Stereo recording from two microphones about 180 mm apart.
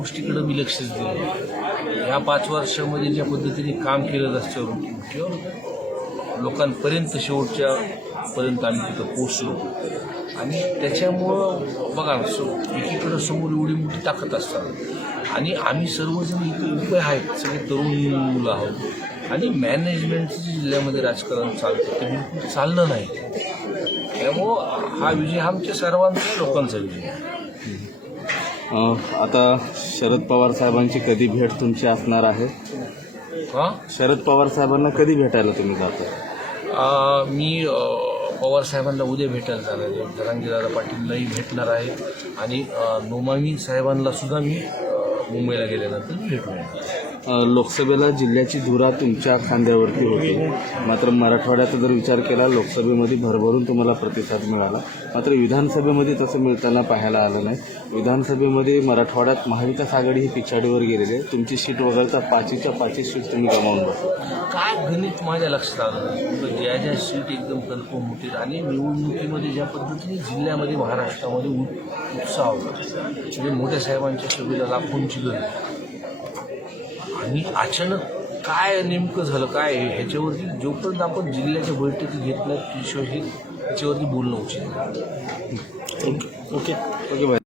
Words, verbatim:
गोष्टीकडे मी लक्षच दिलं. या पाच वर्षामध्ये ज्या पद्धतीने काम केलं रस्त्यावरून किंवा लोकांपर्यंत शेवटच्या पर्यंत आम्ही तिथं पोचलो आणि त्याच्यामुळं बघा सो एकीकडं समोर एवढी मोठी ताकद असतात आणि आम्ही सर्वजण इथे उभे आहेत, सगळे तरुण मुलं आहोत आणि मॅनेजमेंटचं जे जिल्ह्यामध्ये राजकारण चालतं ते बिलकुल चाललं नाही. त्यामुळं हा विजय आमच्या सर्वांचा लोकांचा विजय आहे. आता शरद पवार साहेबांची कधी भेट तुमची असणार आहे? हां, शरद पवार साहेबांना कधी भेटायला तुम्ही जाता? मी पवार साहेबांना उद्या भेटायला जाणार आहे. जरांगीदादा पाटीललाही भेटणार आहे आणि नोमामी साहेबांना सुद्धा मी मुंबईला गेल्यानंतर भेटणार. लोकसभेला जिल्ह्याची धुरा तुमच्या खांद्यावरती होती, मात्र मराठवाड्याचा जर विचार केला लोकसभेमध्ये भरभरून तुम्हाला प्रतिसाद मिळाला, मात्र विधानसभेमध्ये तसं मिळताना पाहायला आलं नाही. विधानसभेमध्ये मराठवाड्यात महाविकास आघाडी ही पिछाडीवर गेलेली आहे. तुमची सीट वगळता पाचीच्या पाचही सीट तुम्ही गमावून बसला. काय गणित माझ्या लक्षात आलं, ज्या ज्या सीट एकदम कन्फर्म होती आणि निवडणुकीमध्ये ज्या पद्धतीने जिल्ह्यामध्ये महाराष्ट्रामध्ये उत्साह होता, म्हणजे मोठ्या साहेबांच्या सभेला लाखोंची गर्दी आणि अचानक काय नेमकं झालं काय ह्याच्यावरती जोपर्यंत आपण जिल्ह्याच्या बैठकी घेत नाही त्याशिवाय ह्याच्यावरती बोलणं उचित. Okay okay okay bye.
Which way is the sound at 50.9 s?
45° left (ahead or behind).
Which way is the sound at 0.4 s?
Centre (ahead or behind).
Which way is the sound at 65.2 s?
10° right (ahead or behind).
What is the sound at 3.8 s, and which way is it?
A man's voice, centre (ahead or behind).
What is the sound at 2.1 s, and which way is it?
A man's voice, centre (ahead or behind).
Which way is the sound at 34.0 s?
45° left (ahead or behind).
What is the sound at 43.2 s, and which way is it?
Speech, 5° right (ahead or behind).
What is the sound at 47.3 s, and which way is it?
Speech, 35° left (ahead or behind).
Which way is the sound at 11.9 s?
Centre (ahead or behind).